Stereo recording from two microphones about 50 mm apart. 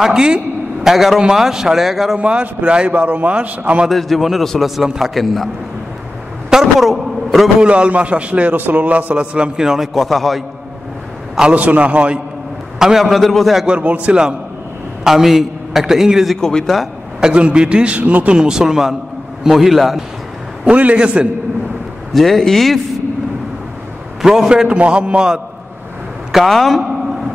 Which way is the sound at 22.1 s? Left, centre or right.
Centre.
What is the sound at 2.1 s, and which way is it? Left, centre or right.
Speech, right.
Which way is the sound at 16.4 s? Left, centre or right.
Centre.